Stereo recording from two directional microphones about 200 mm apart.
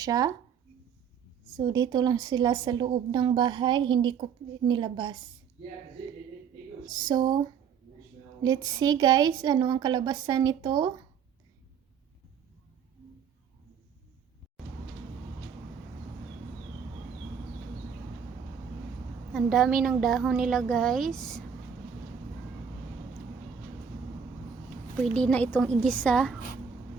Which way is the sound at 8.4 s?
20° right (ahead or behind).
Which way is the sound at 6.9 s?
20° right (ahead or behind).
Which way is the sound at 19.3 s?
Centre (ahead or behind).